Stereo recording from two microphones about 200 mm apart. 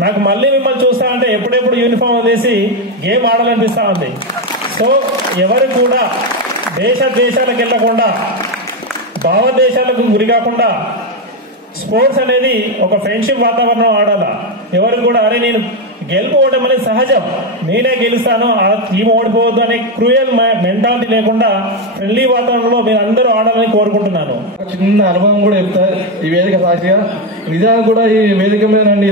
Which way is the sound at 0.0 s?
55° right (ahead or behind).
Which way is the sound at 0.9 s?
50° right (ahead or behind).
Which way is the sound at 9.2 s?
50° right (ahead or behind).